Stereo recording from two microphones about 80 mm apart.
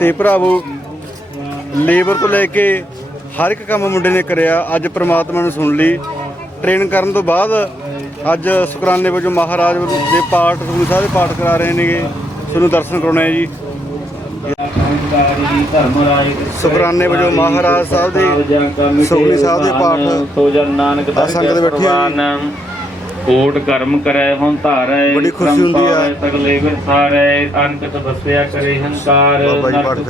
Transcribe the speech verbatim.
ਤੇ ਭਰਾਵੋ ਲੇਬਰ ਤੋਂ ਲੈ ਕੇ ਹਰ ਇੱਕ ਕੰਮ ਮੁੰਡੇ ਨੇ ਕਰਿਆ। ਅੱਜ ਪ੍ਰਮਾਤਮਾ ਨੂੰ ਸੁਣ ਲਈ। ਟ੍ਰੇਨ ਕਰਨ ਤੋਂ ਬਾਅਦ ਅੱਜ ਸ਼ੁਕਰਾਨੇ ਵਜੋਂ ਮਹਾਰਾਜ ਦੇ ਪਾਠ ਸੁਖਮਨੀ ਸਾਹਿਬ ਦੇ ਪਾਠ ਕਰਾ ਰਹੇ ਨੇਗੇ। ਤੁਹਾਨੂੰ ਦਰਸ਼ਨ ਕਰਾਉਣੇ ਜੀ। ਸ਼ੁਕਰਾਨੇ ਵਜੋਂ ਮਹਾਰਾਜ ਸਾਹਿਬ ਦੇ ਸੁਖਮਨੀ ਸਾਹਿਬ ਦੇ ਪਾਠ ਸੰਗਤ ਬੈਠੀ ਹੋਈ। ਕੋਟ ਕਰਮ ਕਰੇ ਹੁਣ ਧਾਰੇ ਬੜੀ ਖੁਸ਼ੀ ਹੁੰਦੀ ਹੈ। ਸਗਲੇ ਵਿਸਾਰੇ ਅਨਕਟ ਬਸਿਆ ਕਰੇ ਹੰਕਾਰ।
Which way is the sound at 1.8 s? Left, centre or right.
Left.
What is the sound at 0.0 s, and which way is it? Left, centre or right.
Speech, left.